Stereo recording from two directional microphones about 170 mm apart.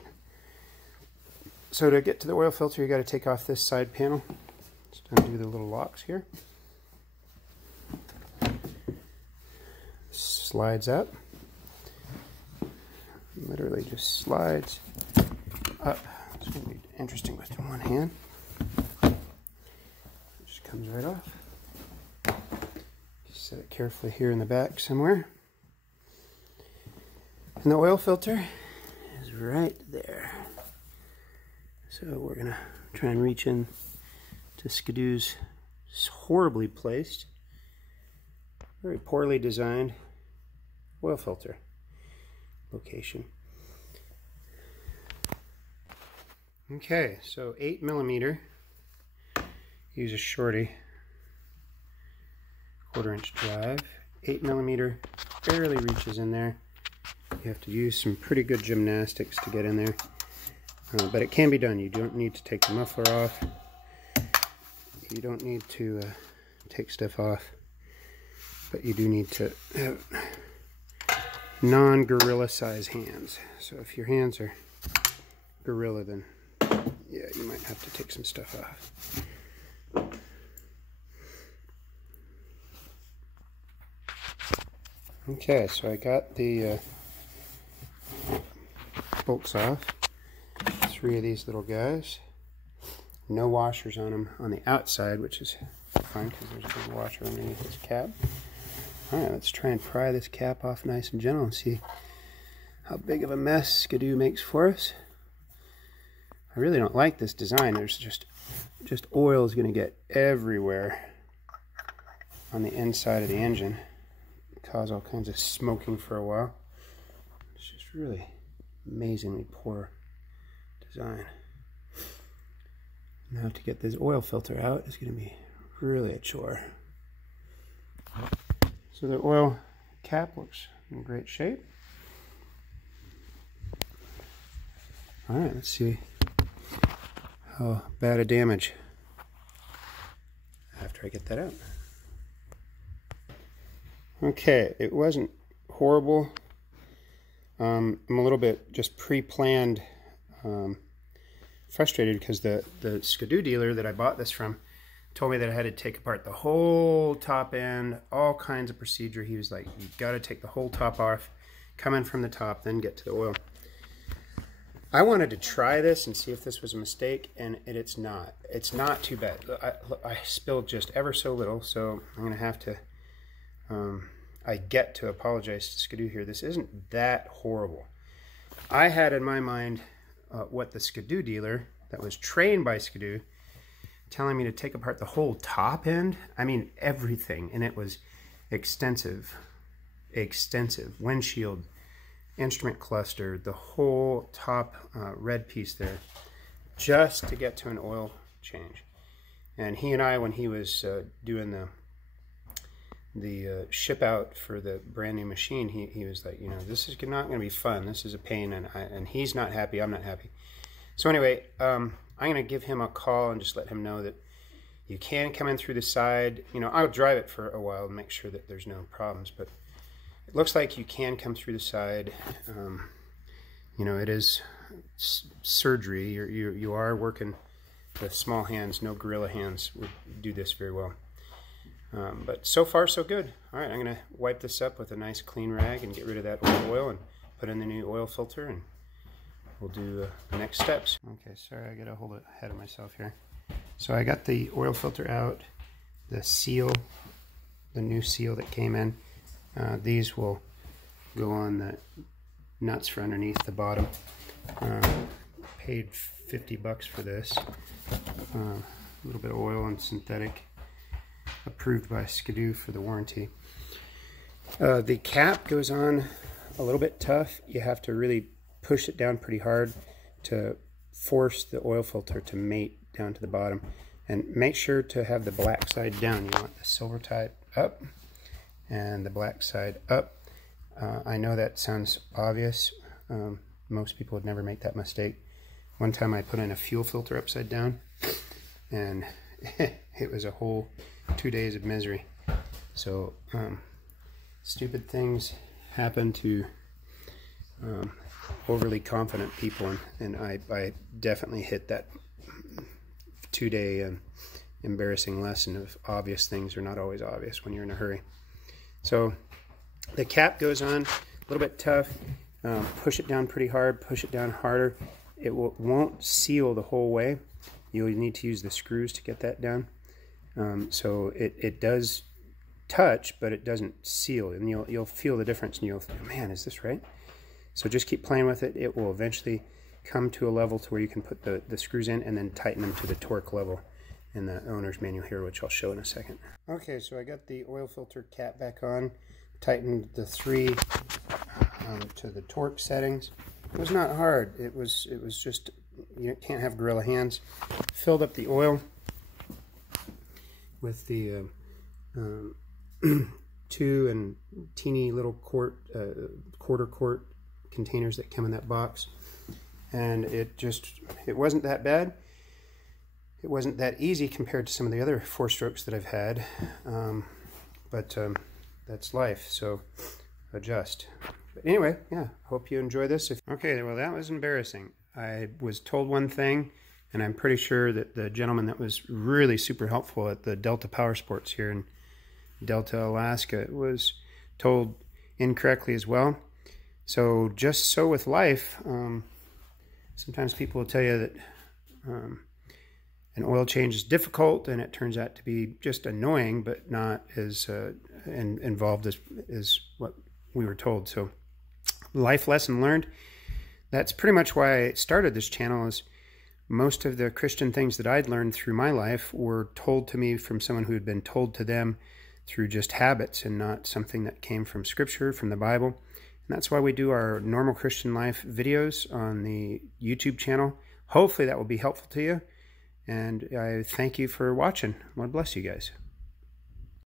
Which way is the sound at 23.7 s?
20° left (ahead or behind).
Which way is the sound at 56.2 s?
25° right (ahead or behind).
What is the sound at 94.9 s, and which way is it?
Speech, 25° left (ahead or behind).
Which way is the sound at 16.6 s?
Centre (ahead or behind).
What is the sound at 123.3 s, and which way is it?
Speech, 35° right (ahead or behind).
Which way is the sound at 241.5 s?
5° right (ahead or behind).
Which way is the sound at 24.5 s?
5° left (ahead or behind).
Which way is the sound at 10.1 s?
15° left (ahead or behind).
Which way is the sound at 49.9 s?
5° left (ahead or behind).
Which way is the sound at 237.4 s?
5° left (ahead or behind).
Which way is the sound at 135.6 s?
10° right (ahead or behind).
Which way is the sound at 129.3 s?
Centre (ahead or behind).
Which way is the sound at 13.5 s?
15° left (ahead or behind).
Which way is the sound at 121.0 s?
15° right (ahead or behind).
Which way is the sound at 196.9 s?
5° left (ahead or behind).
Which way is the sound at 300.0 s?
10° left (ahead or behind).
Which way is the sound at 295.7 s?
40° left (ahead or behind).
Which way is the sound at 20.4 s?
15° left (ahead or behind).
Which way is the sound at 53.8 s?
15° right (ahead or behind).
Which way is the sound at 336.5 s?
20° left (ahead or behind).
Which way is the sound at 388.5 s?
20° left (ahead or behind).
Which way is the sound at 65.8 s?
10° left (ahead or behind).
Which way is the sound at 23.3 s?
30° left (ahead or behind).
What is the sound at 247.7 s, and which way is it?
Speech, centre (ahead or behind).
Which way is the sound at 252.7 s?
15° right (ahead or behind).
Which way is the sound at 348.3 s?
5° left (ahead or behind).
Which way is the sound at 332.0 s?
Centre (ahead or behind).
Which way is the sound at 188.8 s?
5° left (ahead or behind).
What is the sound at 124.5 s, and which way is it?
Speech, 40° right (ahead or behind).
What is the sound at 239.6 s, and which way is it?
Speech, centre (ahead or behind).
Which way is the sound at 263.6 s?
25° left (ahead or behind).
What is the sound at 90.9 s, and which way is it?
Speech, centre (ahead or behind).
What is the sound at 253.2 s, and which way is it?
Speech, 5° right (ahead or behind).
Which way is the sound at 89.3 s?
20° right (ahead or behind).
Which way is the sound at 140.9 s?
Centre (ahead or behind).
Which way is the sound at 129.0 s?
20° right (ahead or behind).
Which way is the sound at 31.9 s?
Centre (ahead or behind).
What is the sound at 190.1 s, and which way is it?
Speech, centre (ahead or behind).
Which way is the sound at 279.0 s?
15° left (ahead or behind).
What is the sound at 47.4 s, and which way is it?
Speech, 20° right (ahead or behind).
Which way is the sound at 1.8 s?
10° left (ahead or behind).